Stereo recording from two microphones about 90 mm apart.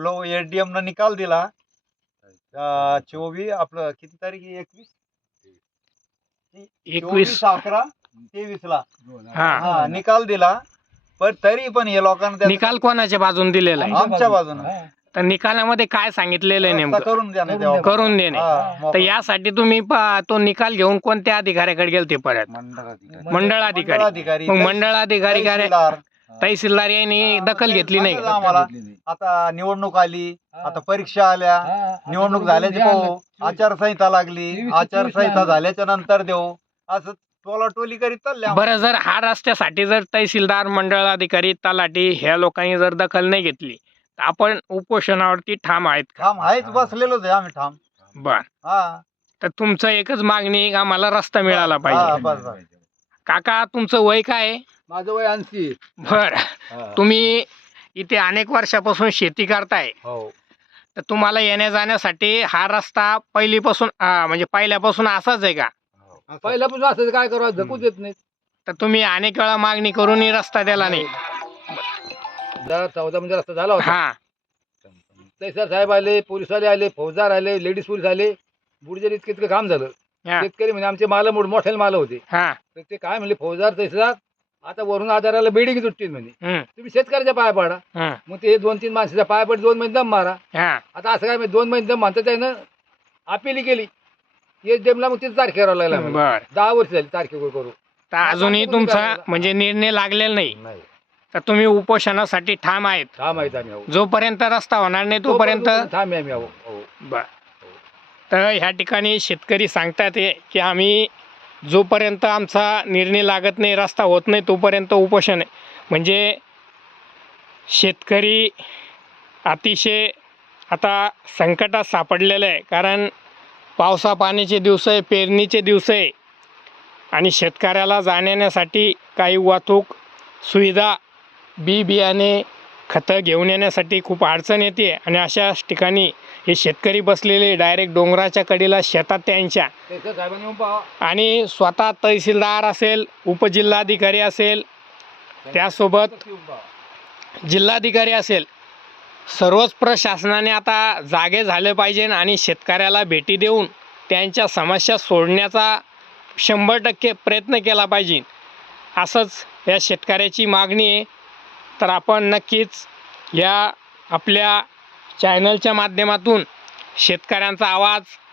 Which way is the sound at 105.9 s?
20° right (ahead or behind).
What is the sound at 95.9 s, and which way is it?
A man's voice, centre (ahead or behind).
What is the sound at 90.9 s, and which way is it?
Speech, 15° right (ahead or behind).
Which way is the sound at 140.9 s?
15° right (ahead or behind).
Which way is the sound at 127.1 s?
30° right (ahead or behind).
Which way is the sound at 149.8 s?
25° right (ahead or behind).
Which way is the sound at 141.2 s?
5° right (ahead or behind).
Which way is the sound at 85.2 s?
10° right (ahead or behind).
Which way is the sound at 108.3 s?
5° left (ahead or behind).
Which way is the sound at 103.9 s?
5° left (ahead or behind).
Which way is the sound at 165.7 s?
30° right (ahead or behind).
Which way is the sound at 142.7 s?
30° right (ahead or behind).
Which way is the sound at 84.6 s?
5° right (ahead or behind).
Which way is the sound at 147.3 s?
35° right (ahead or behind).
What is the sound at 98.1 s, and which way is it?
A man's voice, 5° left (ahead or behind).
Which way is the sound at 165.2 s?
65° right (ahead or behind).